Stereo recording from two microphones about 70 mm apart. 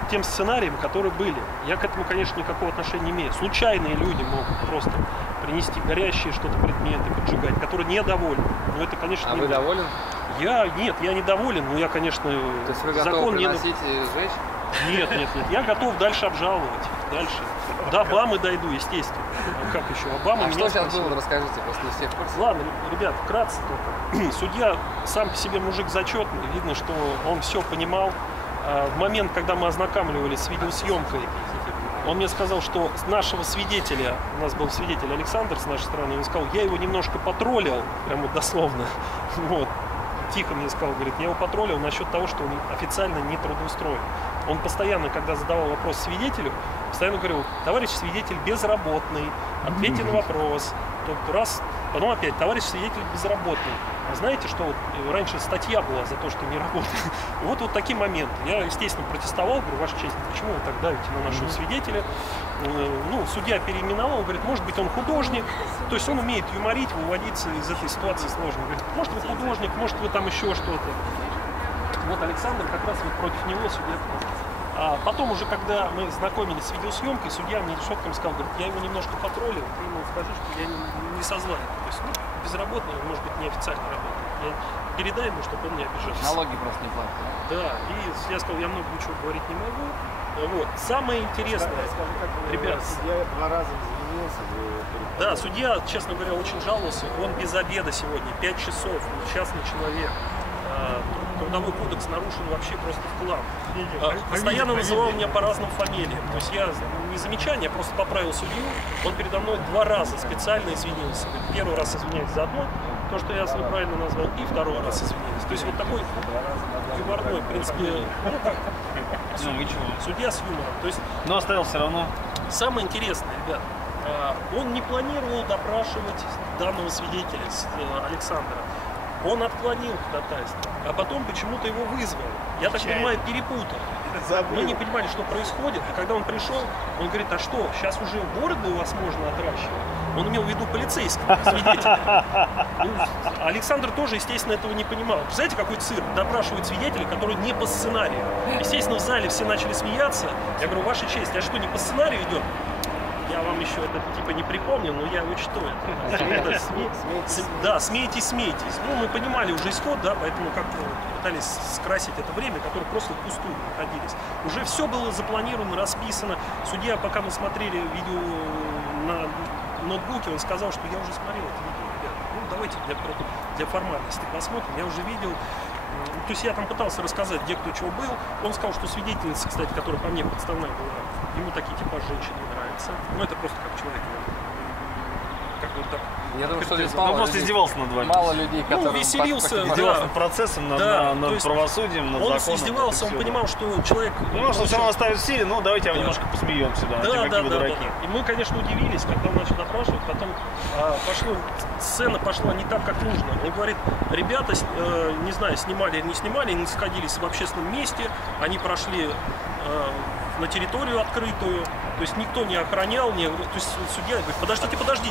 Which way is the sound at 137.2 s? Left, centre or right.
Centre.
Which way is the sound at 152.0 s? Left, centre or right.
Centre.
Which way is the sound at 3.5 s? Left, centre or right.
Centre.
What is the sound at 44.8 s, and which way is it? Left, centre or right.
Speech, centre.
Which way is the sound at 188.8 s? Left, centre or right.
Centre.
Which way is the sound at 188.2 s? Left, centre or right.
Right.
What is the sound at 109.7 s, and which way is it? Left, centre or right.
Speech, centre.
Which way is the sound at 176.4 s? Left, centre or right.
Centre.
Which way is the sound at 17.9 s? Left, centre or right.
Centre.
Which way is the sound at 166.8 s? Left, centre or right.
Centre.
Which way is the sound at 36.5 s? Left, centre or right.
Centre.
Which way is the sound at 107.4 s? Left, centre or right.
Centre.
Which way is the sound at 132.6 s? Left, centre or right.
Centre.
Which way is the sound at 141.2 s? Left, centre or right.
Left.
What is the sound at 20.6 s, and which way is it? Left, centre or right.
Speech, right.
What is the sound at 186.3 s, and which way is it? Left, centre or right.
Speech, right.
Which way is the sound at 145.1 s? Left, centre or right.
Centre.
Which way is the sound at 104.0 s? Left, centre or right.
Centre.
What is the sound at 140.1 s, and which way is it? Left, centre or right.
Speech, centre.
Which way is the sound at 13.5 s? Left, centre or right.
Right.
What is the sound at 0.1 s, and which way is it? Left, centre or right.
Speech, centre.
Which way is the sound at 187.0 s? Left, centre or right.
Left.